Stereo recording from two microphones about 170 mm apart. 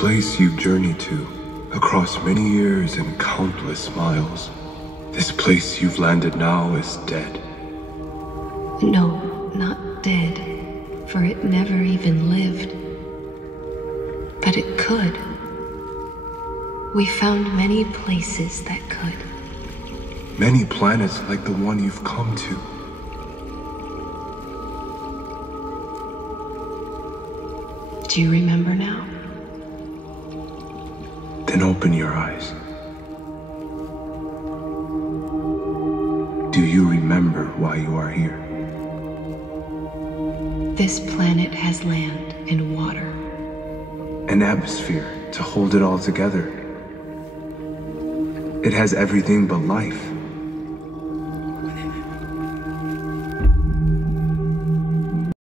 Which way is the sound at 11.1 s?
40° left (ahead or behind).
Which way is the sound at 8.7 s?
40° left (ahead or behind).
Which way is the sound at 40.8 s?
40° left (ahead or behind).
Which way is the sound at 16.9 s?
45° left (ahead or behind).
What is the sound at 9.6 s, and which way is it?
Music, 40° left (ahead or behind).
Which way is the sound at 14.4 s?
45° left (ahead or behind).